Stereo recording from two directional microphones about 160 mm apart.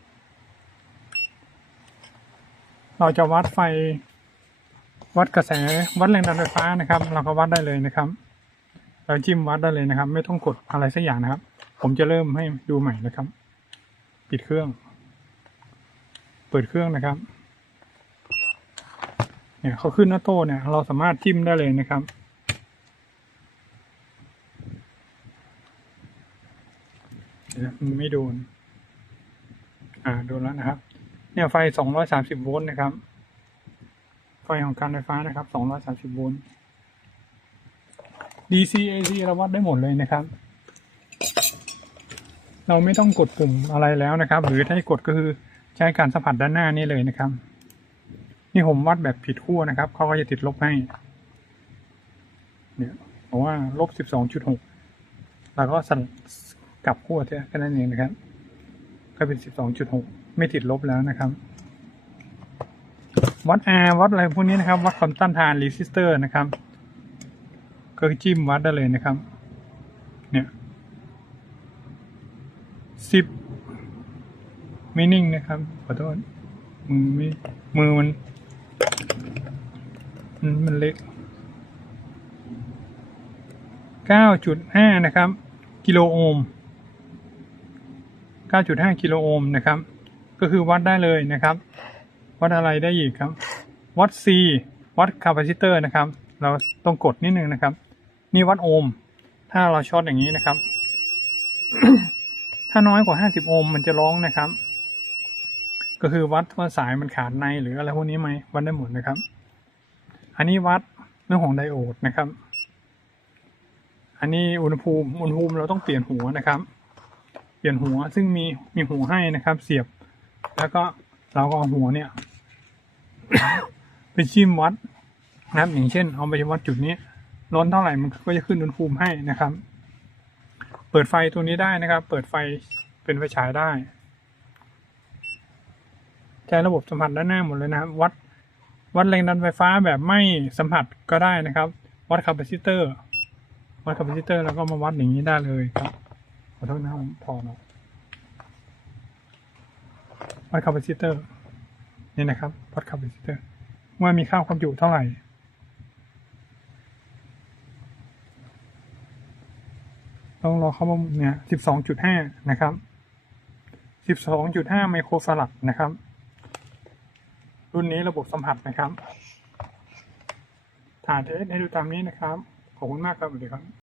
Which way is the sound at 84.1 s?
Centre (ahead or behind).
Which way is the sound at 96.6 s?
25° left (ahead or behind).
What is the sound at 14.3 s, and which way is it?
Speech, centre (ahead or behind).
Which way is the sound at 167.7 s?
15° right (ahead or behind).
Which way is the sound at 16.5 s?
Centre (ahead or behind).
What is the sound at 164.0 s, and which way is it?
Speech, 10° left (ahead or behind).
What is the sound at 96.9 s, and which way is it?
Speech, 15° left (ahead or behind).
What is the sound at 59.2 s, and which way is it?
Speech, 5° left (ahead or behind).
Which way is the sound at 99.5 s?
Centre (ahead or behind).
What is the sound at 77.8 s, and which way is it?
Speech, 5° left (ahead or behind).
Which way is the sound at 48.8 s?
Centre (ahead or behind).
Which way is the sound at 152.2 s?
Centre (ahead or behind).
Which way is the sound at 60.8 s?
5° left (ahead or behind).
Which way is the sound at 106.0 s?
Centre (ahead or behind).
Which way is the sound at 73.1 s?
5° left (ahead or behind).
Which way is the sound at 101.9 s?
25° left (ahead or behind).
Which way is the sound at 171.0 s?
20° right (ahead or behind).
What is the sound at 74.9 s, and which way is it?
Speech, centre (ahead or behind).